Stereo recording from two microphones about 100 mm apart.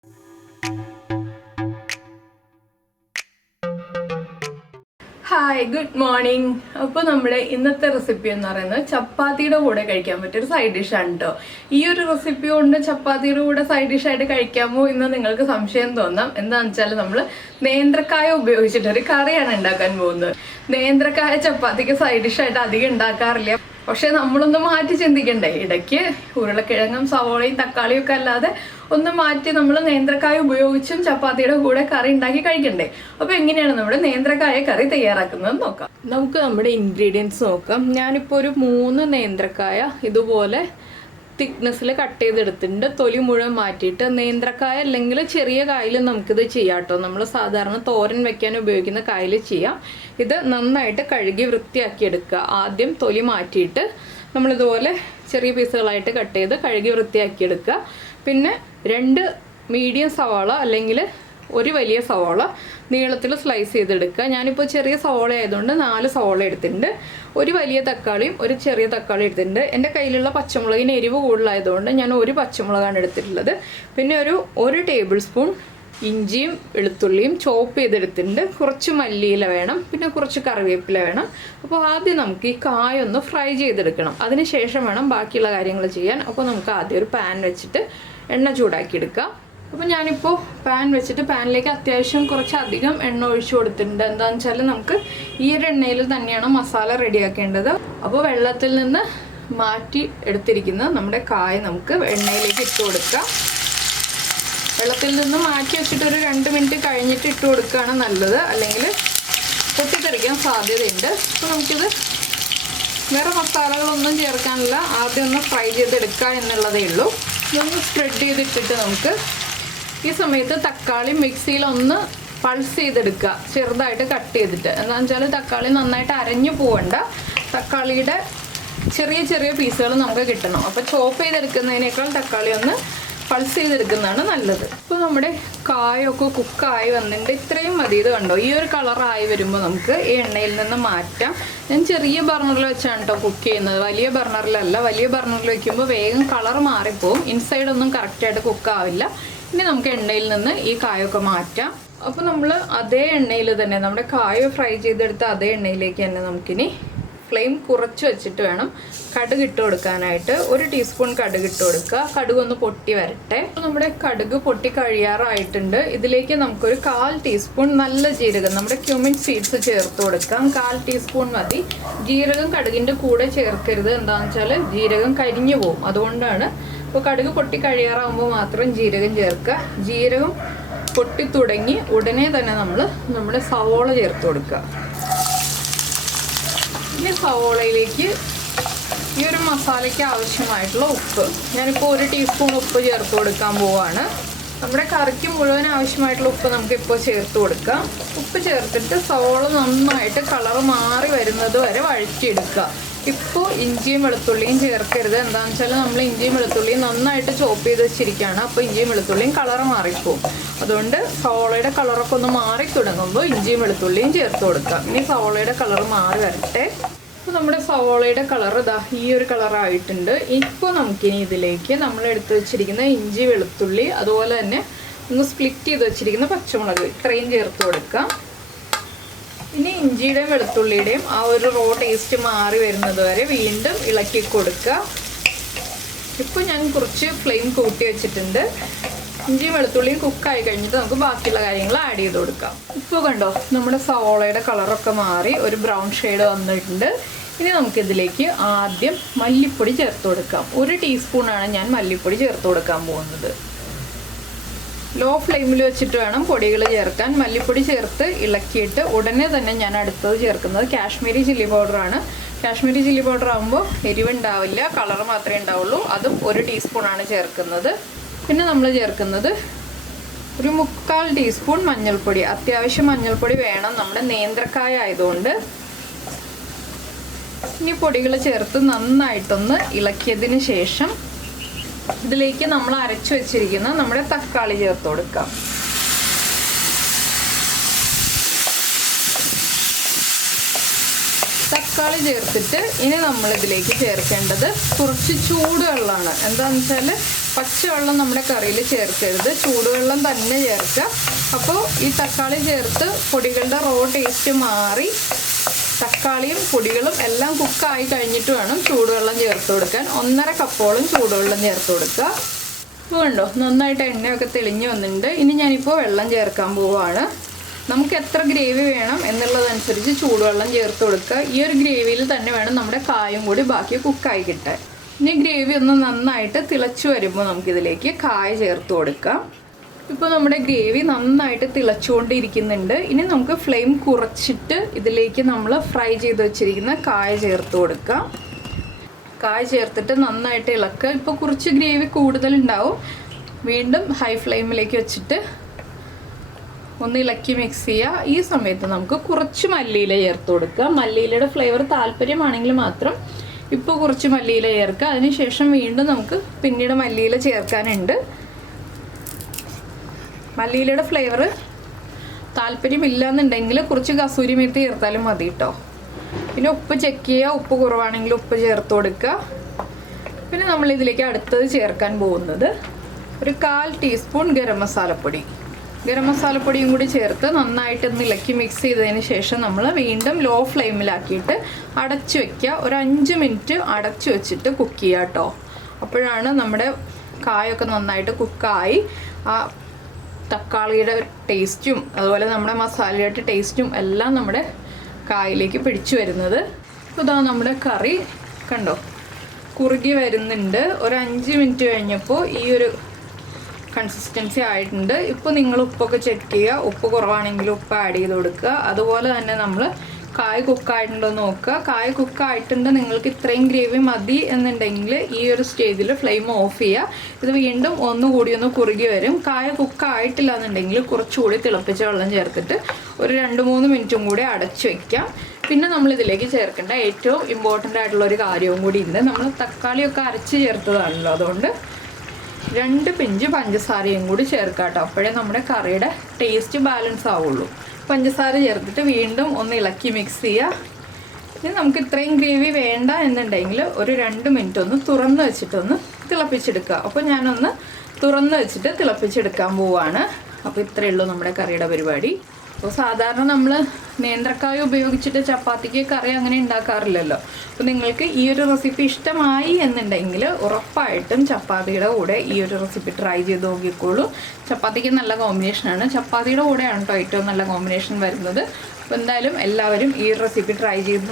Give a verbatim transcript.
Hi, good morning. അപ്പോൾ നമ്മുടെ ഇന്നത്തെ റെസിപ്പി എന്ന് പറയുന്നത് ചപ്പാത്തിയുടെ കൂടെ കഴിക്കാൻ പറ്റിയൊരു സൈഡ് ഡിഷാണ് കേട്ടോ. ഈ ഒരു റെസിപ്പി കൊണ്ട് ചപ്പാത്തിയുടെ കൂടെ സൈഡ് ഡിഷായിട്ട് കഴിക്കാമോ എന്ന് നിങ്ങൾക്ക് സംശയം തോന്നാം. എന്താണെന്ന് വെച്ചാൽ നമ്മൾ നേന്ത്രക്കായ ഉപയോഗിച്ചിട്ടൊരു കറിയാണ് ഉണ്ടാക്കാൻ പോകുന്നത്. നേന്ത്രക്കായ ചപ്പാത്തിക്ക് സൈഡ് ഡിഷായിട്ട് അധികം ഉണ്ടാക്കാറില്ല. പക്ഷെ നമ്മളൊന്ന് മാറ്റി ചിന്തിക്കണ്ടേ, ഇടയ്ക്ക് ഉരുളക്കിഴങ്ങും സവോളയും തക്കാളിയും ഒക്കെ അല്ലാതെ ഒന്ന് മാറ്റി നമ്മൾ നേന്ത്രക്കായ ഉപയോഗിച്ചും ചപ്പാത്തിയുടെ കൂടെ കറി ഉണ്ടാക്കി കഴിക്കണ്ടേ. അപ്പോൾ എങ്ങനെയാണ് നമ്മുടെ നേന്ത്രക്കായ കറി തയ്യാറാക്കുന്നത് നോക്കാം. നമുക്ക് നമ്മുടെ ഇൻഗ്രീഡിയൻസ് നോക്കാം. ഞാനിപ്പോൾ ഒരു മൂന്ന് നേന്ത്രക്കായ ഇതുപോലെ തിക്നെസ്സിൽ കട്ട് ചെയ്തെടുത്തിട്ടുണ്ട്. തൊലി മുഴുവൻ മാറ്റിയിട്ട്. നേന്ത്രക്കായ അല്ലെങ്കിൽ ചെറിയ കായൽ നമുക്കിത് ചെയ്യാം കേട്ടോ. നമ്മൾ സാധാരണ തോരൻ വെക്കാൻ ഉപയോഗിക്കുന്ന കായൽ ചെയ്യാം. ഇത് നന്നായിട്ട് കഴുകി വൃത്തിയാക്കി എടുക്കുക. ആദ്യം തൊലി മാറ്റിയിട്ട് നമ്മളിതുപോലെ ചെറിയ പീസുകളായിട്ട് കട്ട് ചെയ്ത് കഴുകി വൃത്തിയാക്കി എടുക്കുക. പിന്നെ രണ്ട് മീഡിയം സവാള അല്ലെങ്കിൽ ഒരു വലിയ സവാള നീളത്തിൽ സ്ലൈസ് ചെയ്തെടുക്കുക. ഞാനിപ്പോൾ ചെറിയ സവാള ആയതുകൊണ്ട് നാല് സവാള എടുത്തിട്ടുണ്ട്. ഒരു വലിയ തക്കാളിയും ഒരു ചെറിയ തക്കാളി എടുത്തിട്ടുണ്ട്. എൻ്റെ കയ്യിലുള്ള പച്ചമുളകിന് എരിവ് കൂടുതലായതുകൊണ്ട് ഞാൻ ഒരു പച്ചമുളകാണ് എടുത്തിട്ടുള്ളത്. പിന്നെ ഒരു ഒരു ടേബിൾ സ്പൂൺ ഇഞ്ചിയും വെളുത്തുള്ളിയും ചോപ്പ് ചെയ്തെടുത്തിട്ടുണ്ട്. കുറച്ച് മല്ലിയില വേണം, പിന്നെ കുറച്ച് കറിവേപ്പില വേണം. അപ്പോൾ ആദ്യം നമുക്ക് ഈ കായ ഒന്ന് ഫ്രൈ ചെയ്തെടുക്കണം. അതിന് ശേഷം വേണം ബാക്കിയുള്ള കാര്യങ്ങൾ ചെയ്യാൻ. അപ്പോൾ നമുക്ക് ആദ്യം ഒരു പാൻ വെച്ചിട്ട് എണ്ണ ചൂടാക്കി എടുക്കാം. അപ്പോൾ ഞാനിപ്പോൾ പാൻ വെച്ചിട്ട് പാനിലേക്ക് അത്യാവശ്യം കുറച്ചധികം എണ്ണ ഒഴിച്ചു കൊടുത്തിട്ടുണ്ട്. എന്താണെന്ന് വെച്ചാൽ നമുക്ക് ഈ ഒരു എണ്ണയിൽ തന്നെയാണ് മസാല റെഡിയാക്കേണ്ടത്. അപ്പോൾ വെള്ളത്തിൽ നിന്ന് മാറ്റി എടുത്തിരിക്കുന്ന നമ്മുടെ കായ നമുക്ക് എണ്ണയിലേക്ക് ഇട്ട് കൊടുക്കാം. വെള്ളത്തിൽ നിന്ന് മാറ്റി വെച്ചിട്ട് ഒരു രണ്ട് മിനിറ്റ് കഴിഞ്ഞിട്ട് ഇട്ട് കൊടുക്കുകയാണ് നല്ലത്, അല്ലെങ്കിൽ പൊട്ടിത്തെറിക്കാൻ സാധ്യതയുണ്ട്. അപ്പോൾ നമുക്കിത് വേറെ മസാലകളൊന്നും ചേർക്കാനില്ല. ആദ്യം ഒന്ന് ഫ്രൈ ചെയ്തെടുക്കുക എന്നുള്ളതേ ഉള്ളൂ. ഇതൊന്ന് സ്പ്രെഡ് ചെയ്തിട്ടിട്ട് നമുക്ക് ഈ സമയത്ത് തക്കാളി മിക്സിയിലൊന്ന് പൾസ് ചെയ്തെടുക്കുക, ചെറുതായിട്ട് കട്ട് ചെയ്തിട്ട്. എന്താണെന്ന് വെച്ചാൽ തക്കാളി നന്നായിട്ട് അരഞ്ഞു പോകണ്ട. തക്കാളിയുടെ ചെറിയ ചെറിയ പീസുകൾ നമുക്ക് കിട്ടണം. അപ്പോൾ ചോപ്പ് ചെയ്തെടുക്കുന്നതിനേക്കാൾ തക്കാളി ഒന്ന് പൾസ് ചെയ്തെടുക്കുന്നതാണ് നല്ലത്. ഇപ്പോൾ നമ്മുടെ കായൊക്കെ കുക്കായി വന്നിട്ട് ഇത്രയും മതി. ഇത് കണ്ടോ, ഈ ഒരു കളറായി വരുമ്പോൾ നമുക്ക് ഈ എണ്ണയിൽ നിന്ന് മാറ്റാം. ഞാൻ ചെറിയ ബർണറിൽ വെച്ചാണ് കേട്ടോ കുക്ക് ചെയ്യുന്നത്, വലിയ ബർണറിലല്ല. വലിയ ബർണറിൽ വയ്ക്കുമ്പോൾ വേഗം കളർ മാറിപ്പോവും, ഇൻസൈഡൊന്നും കറക്റ്റായിട്ട് കുക്കാവില്ല. ഇനി നമുക്ക് എണ്ണയിൽ നിന്ന് ഈ കായൊക്കെ മാറ്റാം. അപ്പോൾ നമ്മൾ അതേ എണ്ണയിൽ തന്നെ നമ്മുടെ കായ ഫ്രൈ ചെയ്തെടുത്ത അതേ എണ്ണയിലേക്ക് തന്നെ നമുക്കിനി ഫ്ലെയിം കുറച്ച് വെച്ചിട്ട് വേണം കടുക് ഇട്ട് കൊടുക്കാനായിട്ട്. ഒരു ടീസ്പൂൺ കടുക് ഇട്ട് കൊടുക്കുക. കടുക് ഒന്ന് പൊട്ടി വരട്ടെ. നമ്മുടെ കടുക് പൊട്ടി കഴിയാറായിട്ടുണ്ട്. ഇതിലേക്ക് നമുക്കൊരു കാൽ ടീസ്പൂൺ നല്ല ജീരകം, നമ്മുടെ ക്യൂമിൻ സീഡ്സ് ചേർത്ത് കൊടുക്കാം. കാൽ ടീസ്പൂൺ മതി. ജീരകം കടുകിൻ്റെ കൂടെ ചേർക്കരുത്. എന്താണെന്ന് വെച്ചാൽ ജീരകം കരിഞ്ഞു പോകും, അതുകൊണ്ടാണ്. അപ്പോൾ കടുക് പൊട്ടി കഴിയാറാകുമ്പോൾ മാത്രം ജീരകം ചേർക്കുക. ജീരകം പൊട്ടി തുടങ്ങി ഉടനെ തന്നെ നമ്മൾ നമ്മുടെ സവോള ചേർത്ത് കൊടുക്കുക. ഇനി സവോളയിലേക്ക് ഈ ഒരു മസാലയ്ക്ക് ആവശ്യമായിട്ടുള്ള ഉപ്പ്, ഞാനിപ്പോൾ ഒരു ടീസ്പൂൺ ഉപ്പ് ചേർത്ത് കൊടുക്കാൻ പോവാണ്. നമ്മുടെ കറിക്ക് മുഴുവൻ ആവശ്യമായിട്ടുള്ള ഉപ്പ് നമുക്കിപ്പോൾ ചേർത്ത് കൊടുക്കാം. ഉപ്പ് ചേർത്തിട്ട് സവോള നന്നായിട്ട് കളർ മാറി വരുന്നത് വരെ വഴറ്റിയെടുക്കുക. ഇപ്പോൾ ഇഞ്ചിയും വെളുത്തുള്ളിയും ചേർക്കരുത്. എന്താണെന്ന് വെച്ചാൽ നമ്മൾ ഇഞ്ചിയും വെളുത്തുള്ളിയും നന്നായിട്ട് ചോപ്പ് ചെയ്ത് വെച്ചിരിക്കുകയാണ്. അപ്പോൾ ഇഞ്ചിയും വെളുത്തുള്ളിയും കളർ മാറിപ്പോവും. അതുകൊണ്ട് സവോളയുടെ കളറൊക്കെ ഒന്ന് മാറി തുടങ്ങുമ്പോൾ ഇഞ്ചിയും വെളുത്തുള്ളിയും ചേർത്ത് കൊടുക്കാം. ഇനി സവോളയുടെ കളർ മാറി വരട്ടെ. അപ്പോൾ നമ്മുടെ സവോളയുടെ കളർ ഇതാ ഈ ഒരു കളറായിട്ടുണ്ട്. ഇപ്പോൾ നമുക്കിനി ഇതിലേക്ക് നമ്മൾ എടുത്ത് വെച്ചിരിക്കുന്ന ഇഞ്ചി വെളുത്തുള്ളി അതുപോലെ തന്നെ ഒന്ന് സ്പ്ലിറ്റ് ചെയ്ത് വെച്ചിരിക്കുന്ന പച്ചമുളക് ഇത്രയും ചേർത്ത് കൊടുക്കാം. ഇനി ഇഞ്ചിയുടെയും വെളുത്തുള്ളിയുടെയും ആ ഒരു റോ ടേസ്റ്റ് മാറി വരുന്നത് വരെ വീണ്ടും ഇളക്കി കൊടുക്കുക. ഇപ്പോൾ ഞാൻ കുറച്ച് ഫ്ലെയിം കൂട്ടി വെച്ചിട്ടുണ്ട്. ഇഞ്ചിയും വെളുത്തുള്ളിയും കുക്കായി കഴിഞ്ഞിട്ട് നമുക്ക് ബാക്കിയുള്ള കാര്യങ്ങൾ ആഡ് ചെയ്ത് കൊടുക്കാം. ഇപ്പോൾ കണ്ടോ, നമ്മുടെ സവോളയുടെ കളറൊക്കെ മാറി ഒരു ബ്രൗൺ ഷെയ്ഡ് വന്നിട്ടുണ്ട്. ഇനി നമുക്കിതിലേക്ക് ആദ്യം മല്ലിപ്പൊടി ചേർത്ത് കൊടുക്കാം. ഒരു ടീസ്പൂണാണ് ഞാൻ മല്ലിപ്പൊടി ചേർത്ത് കൊടുക്കാൻ പോകുന്നത്. ലോ ഫ്ലെയിമിൽ വെച്ചിട്ട് വേണം പൊടികൾ ചേർക്കാൻ. മല്ലിപ്പൊടി ചേർത്ത് ഇളക്കിയിട്ട് ഉടനെ തന്നെ ഞാൻ അടുത്തത് ചേർക്കുന്നത് കാശ്മീരി ചില്ലി പൗഡറാണ്. കാശ്മീരി ചില്ലി പൗഡർ ആകുമ്പോൾ എരിവുണ്ടാവില്ല, കളർ മാത്രമേ ഉണ്ടാവുള്ളൂ. അതും ഒരു ടീസ്പൂണാണ് ചേർക്കുന്നത്. പിന്നെ നമ്മൾ ചേർക്കുന്നത് ഒരു മുക്കാൽ ടീസ്പൂൺ മഞ്ഞൾപ്പൊടി. അത്യാവശ്യം മഞ്ഞൾപ്പൊടി വേണം, നമ്മുടെ നേന്ത്രക്കായ ആയതുകൊണ്ട്. ഇനി പൊടികൾ ചേർത്ത് നന്നായിട്ടൊന്ന് ഇളക്കിയതിന് ശേഷം ഇതിലേക്ക് നമ്മൾ അരച്ചു വെച്ചിരിക്കുന്ന നമ്മുടെ തക്കാളി ചേർത്ത് കൊടുക്കാം. തക്കാളി ചേർത്തിട്ട് ഇനി നമ്മളിതിലേക്ക് ചേർക്കേണ്ടത് കുറച്ച് ചൂടുവെള്ളമാണ്. എന്താണെന്ന് വെച്ചാൽ പച്ചവെള്ളം നമ്മുടെ കറിയിൽ ചേർക്കരുത്, ചൂടുവെള്ളം തന്നെ ചേർക്കുക. അപ്പോൾ ഈ തക്കാളി ചേർത്ത് പൊടികളുടെ റോ ടേസ്റ്റ് മാറി തക്കാളിയും പൊടികളും എല്ലാം കുക്കായി കഴിഞ്ഞിട്ട് വേണം ചൂടുവെള്ളം ചേർത്ത് കൊടുക്കാൻ. ഒന്നര കപ്പോളം ചൂടുവെള്ളം ചേർത്ത് കൊടുക്കുക. വേണ്ടോ, നന്നായിട്ട് എണ്ണയൊക്കെ തെളിഞ്ഞു വന്നിട്ടുണ്ട്. ഇനി ഞാനിപ്പോൾ വെള്ളം ചേർക്കാൻ പോവുകയാണ്. നമുക്ക് എത്ര ഗ്രേവി വേണം എന്നുള്ളതനുസരിച്ച് ചൂടുവെള്ളം ചേർത്ത് കൊടുക്കുക. ഈ ഒരു ഗ്രേവിയിൽ തന്നെ വേണം നമ്മുടെ കായും കൂടി ബാക്കി കുക്കായി കിട്ടാൻ. ഇനി ഗ്രേവി ഒന്ന് നന്നായിട്ട് തിളച്ചു വരുമ്പോൾ നമുക്കിതിലേക്ക് കായ ചേർത്ത് കൊടുക്കാം. ഇപ്പോൾ നമ്മുടെ ഗ്രേവി നന്നായിട്ട് തിളച്ചുകൊണ്ടിരിക്കുന്നുണ്ട്. ഇനി നമുക്ക് ഫ്ലെയിം കുറച്ചിട്ട് ഇതിലേക്ക് നമ്മൾ ഫ്രൈ ചെയ്ത് വെച്ചിരിക്കുന്ന കായ ചേർത്ത് കൊടുക്കാം. കായ ചേർത്തിട്ട് നന്നായിട്ട് ഇളക്കുക. ഇപ്പോൾ കുറച്ച് ഗ്രേവി കൂടുതലുണ്ടാവും. വീണ്ടും ഹൈ ഫ്ലെയിമിലേക്ക് വെച്ചിട്ട് ഒന്ന് ഇളക്കി മിക്സ് ചെയ്യുക. ഈ സമയത്ത് നമുക്ക് കുറച്ച് മല്ലിയില ചേർത്ത് കൊടുക്കുക. മല്ലിയിലയുടെ ഫ്ലേവർ താല്പര്യമാണെങ്കിൽ മാത്രം ഇപ്പോൾ കുറച്ച് മല്ലിയില ചേർക്കുക. അതിനുശേഷം വീണ്ടും നമുക്ക് പിന്നീട് മല്ലിയില ചേർക്കാനുണ്ട്. മല്ലിയിലയുടെ ഫ്ലേവർ താല്പര്യമില്ല എന്നുണ്ടെങ്കിൽ കുറച്ച് കസൂരി മേത്തി ചേർത്താലും മതി കേട്ടോ. പിന്നെ ഉപ്പ് ചെക്ക് ചെയ്യുക, ഉപ്പ് കുറവാണെങ്കിൽ ഉപ്പ് ചേർത്ത് കൊടുക്കുക. പിന്നെ നമ്മളിതിലേക്ക് അടുത്തത് ചേർക്കാൻ പോകുന്നത് ഒരു കാൽ ടീസ്പൂൺ ഗരം മസാലപ്പൊടി. ഗരം മസാലപ്പൊടിയും കൂടി ചേർത്ത് നന്നായിട്ട് ഒന്ന് ഇളക്കി മിക്സ് ചെയ്തതിന് ശേഷം നമ്മൾ വീണ്ടും ലോ ഫ്ലെയിമിലാക്കിയിട്ട് അടച്ചു വയ്ക്കുക. ഒരു അഞ്ച് മിനിറ്റ് അടച്ചു വെച്ചിട്ട് കുക്ക് ചെയ്യുക കേട്ടോ. അപ്പോഴാണ് നമ്മുടെ കായൊക്കെ നന്നായിട്ട് കുക്കായി ആ തക്കാളിയുടെ ടേസ്റ്റും അതുപോലെ നമ്മുടെ മസാലയുടെ ടേസ്റ്റും എല്ലാം നമ്മുടെ കായിലേക്ക് പിടിച്ചു വരുന്നത്. അപ്പോൾ ഇതാ നമ്മുടെ കറി കണ്ടോ കുറുകി വരുന്നുണ്ട്. ഒരു അഞ്ച് മിനിറ്റ് കഴിഞ്ഞപ്പോൾ ഈ ഒരു കൺസിസ്റ്റൻസി ആയിട്ടുണ്ട്. ഇപ്പോൾ നിങ്ങൾ ഉപ്പൊക്കെ ചെക്ക് ചെയ്യുക. ഉപ്പ് കുറവാണെങ്കിൽ ഉപ്പ് ആഡ് ചെയ്ത് കൊടുക്കുക. അതുപോലെ തന്നെ നമ്മൾ കായ കുക്കായിട്ടുണ്ടോ നോക്കുക. കായ കുക്കായിട്ടുണ്ട്, നിങ്ങൾക്ക് ഇത്രയും ഗ്രേവി മതി എന്നുണ്ടെങ്കിൽ ഈ ഒരു സ്റ്റേജിൽ ഫ്ലെയിം ഓഫ് ചെയ്യുക. ഇത് വീണ്ടും ഒന്നുകൂടി ഒന്ന് കുറുകി വരും. കായ കുക്കായിട്ടില്ല എന്നുണ്ടെങ്കിൽ കുറച്ചുകൂടി തിളപ്പിച്ച വെള്ളം ചേർത്തിട്ട് ഒരു രണ്ട് മൂന്ന് മിനിറ്റും കൂടി അടച്ചു വയ്ക്കാം. പിന്നെ നമ്മളിതിലേക്ക് ചേർക്കേണ്ട ഏറ്റവും ഇമ്പോർട്ടൻ്റ് ആയിട്ടുള്ള ഒരു കാര്യവും കൂടി ഉണ്ട്. നമ്മൾ തക്കാളിയൊക്കെ അരച്ച് ചേർത്തതാണല്ലോ, അതുകൊണ്ട് രണ്ട് പിഞ്ച് പഞ്ചസാരയും കൂടി ചേർക്കാം കേട്ടോ. അപ്പോഴേ നമ്മുടെ കറിയുടെ ടേസ്റ്റ് ബാലൻസ് ആവുള്ളൂ. പഞ്ചസാര ചേർത്തിട്ട് വീണ്ടും ഒന്ന് ഇളക്കി മിക്സ് ചെയ്യുക. ഇനി നമുക്ക് ഇത്രയും ഗ്രേവി വേണ്ട എന്നുണ്ടെങ്കിൽ ഒരു രണ്ട് മിനിറ്റ് ഒന്ന് തുറന്ന് വെച്ചിട്ടൊന്ന് തിളപ്പിച്ചെടുക്കുക. അപ്പോൾ ഞാനൊന്ന് തുറന്ന് വെച്ചിട്ട് തിളപ്പിച്ചെടുക്കാൻ പോവുകയാണ്. അപ്പോൾ ഇത്രയേ ഉള്ളൂ നമ്മുടെ കറിയുടെ പരിപാടി. അപ്പോൾ സാധാരണ നമ്മൾ നേന്ത്രക്കായ ഉപയോഗിച്ചിട്ട് ചപ്പാത്തിക്ക് കറി അങ്ങനെ ഉണ്ടാക്കാറില്ലല്ലോ. അപ്പോൾ നിങ്ങൾക്ക് ഈ ഒരു റെസിപ്പി ഇഷ്ടമായി എന്നുണ്ടെങ്കിൽ ഉറപ്പായിട്ടും ചപ്പാത്തിയുടെ കൂടെ ഈ ഒരു റെസിപ്പി ട്രൈ ചെയ്ത് നോക്കിക്കോളൂ. ചപ്പാത്തിക്ക് നല്ല കോമ്പിനേഷനാണ്. ചപ്പാത്തിയുടെ കൂടെയാണ് കേട്ടോ ഏറ്റവും നല്ല കോമ്പിനേഷൻ വരുന്നത്. അപ്പോൾ എന്തായാലും എല്ലാവരും ഈ റെസിപ്പി ട്രൈ ചെയ്ത്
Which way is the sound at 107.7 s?
40° right (ahead or behind).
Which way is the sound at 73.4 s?
30° right (ahead or behind).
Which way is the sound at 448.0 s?
25° right (ahead or behind).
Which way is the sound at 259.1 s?
45° right (ahead or behind).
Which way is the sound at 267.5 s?
60° right (ahead or behind).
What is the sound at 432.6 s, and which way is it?
A woman's voice, 35° right (ahead or behind).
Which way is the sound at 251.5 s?
55° right (ahead or behind).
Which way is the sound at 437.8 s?
25° right (ahead or behind).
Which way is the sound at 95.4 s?
45° right (ahead or behind).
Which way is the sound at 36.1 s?
45° right (ahead or behind).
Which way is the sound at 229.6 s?
25° right (ahead or behind).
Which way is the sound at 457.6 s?
30° right (ahead or behind).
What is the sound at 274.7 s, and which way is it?
Speech, 60° right (ahead or behind).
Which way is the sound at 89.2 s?
40° right (ahead or behind).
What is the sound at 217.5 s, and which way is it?
A woman's voice, 50° right (ahead or behind).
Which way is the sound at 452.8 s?
30° right (ahead or behind).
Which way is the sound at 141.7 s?
40° right (ahead or behind).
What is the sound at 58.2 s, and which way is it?
A woman's voice, 40° right (ahead or behind).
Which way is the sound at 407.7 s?
30° right (ahead or behind).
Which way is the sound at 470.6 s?
50° right (ahead or behind).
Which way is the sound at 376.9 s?
35° right (ahead or behind).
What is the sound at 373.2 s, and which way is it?
A woman's voice, 35° right (ahead or behind).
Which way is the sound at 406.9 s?
45° right (ahead or behind).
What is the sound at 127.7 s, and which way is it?
Speech, 30° right (ahead or behind).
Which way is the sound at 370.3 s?
35° right (ahead or behind).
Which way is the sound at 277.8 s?
40° right (ahead or behind).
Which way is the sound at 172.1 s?
45° right (ahead or behind).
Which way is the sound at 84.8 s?
60° right (ahead or behind).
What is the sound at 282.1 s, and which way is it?
Speech, 30° right (ahead or behind).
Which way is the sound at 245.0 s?
35° right (ahead or behind).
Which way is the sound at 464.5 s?
35° right (ahead or behind).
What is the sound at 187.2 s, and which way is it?
Speech, 60° right (ahead or behind).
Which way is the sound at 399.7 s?
35° right (ahead or behind).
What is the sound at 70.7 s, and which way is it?
A woman's voice, 40° right (ahead or behind).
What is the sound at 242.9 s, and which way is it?
Speech, 55° right (ahead or behind).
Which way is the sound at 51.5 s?
50° right (ahead or behind).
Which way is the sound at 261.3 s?
50° right (ahead or behind).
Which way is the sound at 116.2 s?
40° right (ahead or behind).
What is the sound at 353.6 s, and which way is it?
A woman's voice, 50° right (ahead or behind).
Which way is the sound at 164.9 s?
40° right (ahead or behind).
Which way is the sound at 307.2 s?
45° right (ahead or behind).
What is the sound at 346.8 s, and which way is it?
A woman's voice, 40° right (ahead or behind).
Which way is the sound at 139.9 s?
35° right (ahead or behind).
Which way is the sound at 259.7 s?
60° right (ahead or behind).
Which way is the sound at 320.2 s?
45° right (ahead or behind).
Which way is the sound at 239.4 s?
30° right (ahead or behind).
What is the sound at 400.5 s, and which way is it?
Speech, 30° right (ahead or behind).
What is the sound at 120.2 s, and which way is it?
Speech, 45° right (ahead or behind).